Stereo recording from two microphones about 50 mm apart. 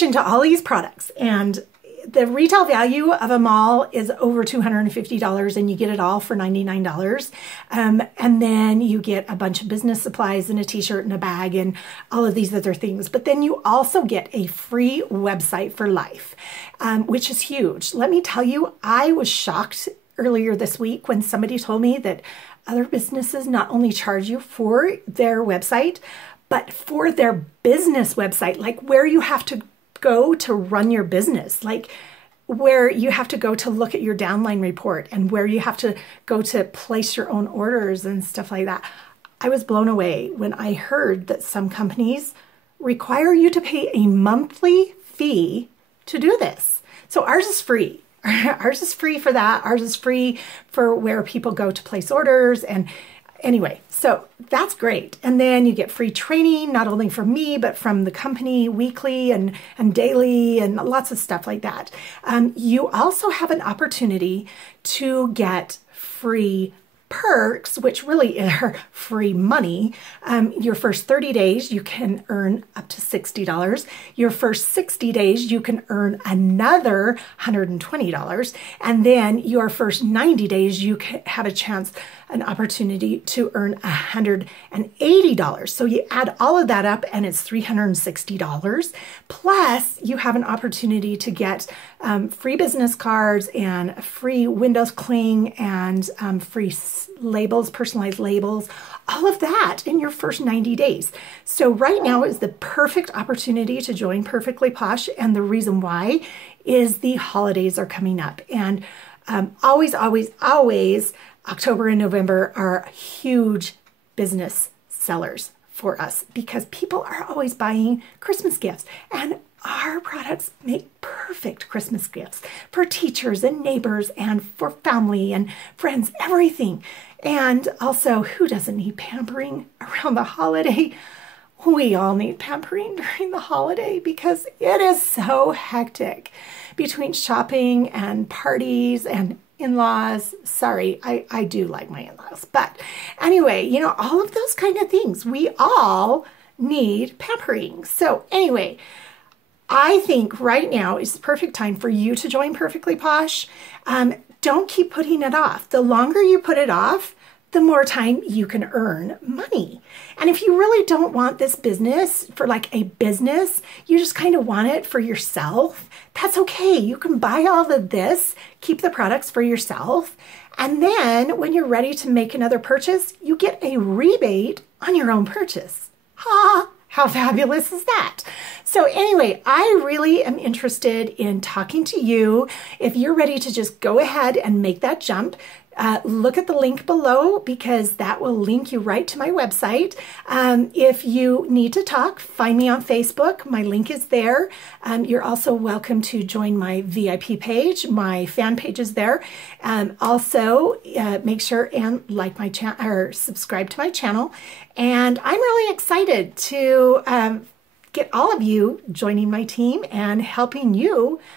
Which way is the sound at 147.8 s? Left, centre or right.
Centre.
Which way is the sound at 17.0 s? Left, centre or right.
Right.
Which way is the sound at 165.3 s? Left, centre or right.
Centre.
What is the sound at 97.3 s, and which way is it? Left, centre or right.
A woman's voice, centre.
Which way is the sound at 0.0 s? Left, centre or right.
Centre.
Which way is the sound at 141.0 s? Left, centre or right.
Centre.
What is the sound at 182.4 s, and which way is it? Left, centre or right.
Speech, centre.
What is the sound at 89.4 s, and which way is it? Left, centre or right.
A woman's voice, centre.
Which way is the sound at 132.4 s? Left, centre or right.
Centre.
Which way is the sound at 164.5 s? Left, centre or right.
Centre.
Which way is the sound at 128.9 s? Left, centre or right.
Centre.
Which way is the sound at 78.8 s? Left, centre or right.
Centre.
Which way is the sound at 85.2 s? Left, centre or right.
Centre.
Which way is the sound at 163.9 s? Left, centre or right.
Centre.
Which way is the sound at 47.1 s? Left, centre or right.
Centre.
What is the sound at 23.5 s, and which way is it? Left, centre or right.
Speech, centre.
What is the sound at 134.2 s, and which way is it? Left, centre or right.
A woman's voice, centre.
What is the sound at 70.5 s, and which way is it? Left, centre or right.
A woman's voice, centre.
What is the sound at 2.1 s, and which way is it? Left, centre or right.
A woman's voice, centre.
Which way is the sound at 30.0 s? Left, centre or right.
Centre.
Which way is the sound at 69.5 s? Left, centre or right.
Centre.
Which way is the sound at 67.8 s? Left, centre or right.
Centre.